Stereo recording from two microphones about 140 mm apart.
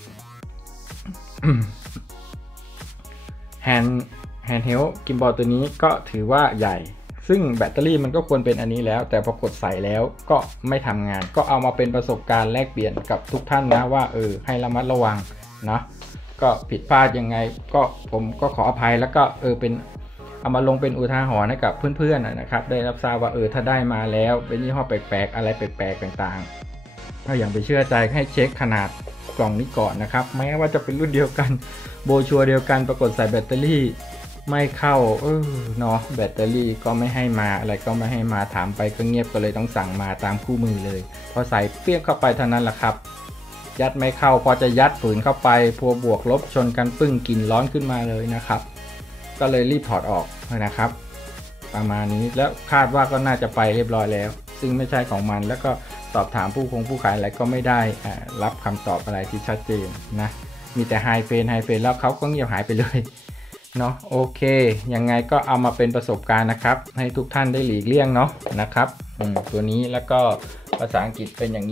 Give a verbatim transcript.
แฮนด์แฮนด์เฮลด์กิมบอลตัวนี้ก็ถือว่าใหญ่ซึ่งแบตเตอรี่มันก็ควรเป็นอันนี้แล้วแต่พอกดใส่แล้วก็ไม่ทำงานก็เอามาเป็นประสบการณ์แลกเปลี่ยนกับทุกท่านนะว่าเออให้ระมัดระวังนะก็ผิดพลาดยังไงก็ผมก็ขออภัยแล้วก็เออเป็นเอามาลงเป็นอุทาหรณ์ให้กับเพื่อนๆนะครับได้รับทราบว่าเออถ้าได้มาแล้วเป็นยี่ห้อแปลกๆอะไรแปลกๆต่างๆถ้าอย่างไปเชื่อใจให้เช็คขนาดกล่องนี้ก่อนนะครับแม้ว่าจะเป็นรุ่นเดียวกันโบชัวเดียวกันปรากฏใส่แบตเตอรี่ไม่เข้าเออเนาะแบตเตอรี่ก็ไม่ให้มาอะไรก็ไม่ให้มาถามไปก็เงียบก็เลยต้องสั่งมาตามคู่มือเลยพอใส่เปี้ยเข้าไปเท่านั้นแหละครับยัดไม่เข้าพอจะยัดฝืนเข้าไปพวบวกลบชนกันปึ้งกลิ่นร้อนขึ้นมาเลยนะครับก็เลยรีบถอดออกนะครับประมาณนี้แล้วคาดว่าก็น่าจะไปเรียบร้อยแล้วซึ่งไม่ใช่ของมันแล้วก็สอบถามผู้คงผู้ขายอะไรก็ไม่ได้รับคำตอบอะไรที่ชัดเจนนะมีแต่ไฮเฟนไฮเฟนแล้วเขาก็เงียบหายไปเลยเนาะโอเคยังไงก็เอามาเป็นประสบการณ์นะครับให้ทุกท่านได้หลีกเลี่ยงเนาะนะครับตัวนี้แล้วก็ภาษาอังกฤษเป็นอย่างนี้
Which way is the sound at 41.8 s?
15° left (ahead or behind).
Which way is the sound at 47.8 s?
5° left (ahead or behind).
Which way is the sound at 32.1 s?
10° left (ahead or behind).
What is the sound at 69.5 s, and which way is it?
Speech, 5° left (ahead or behind).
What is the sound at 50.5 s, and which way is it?
Speech, 10° left (ahead or behind).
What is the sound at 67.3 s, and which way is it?
Speech, 20° left (ahead or behind).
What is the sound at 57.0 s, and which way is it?
Speech, 15° left (ahead or behind).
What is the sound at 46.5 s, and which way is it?
Speech, 5° left (ahead or behind).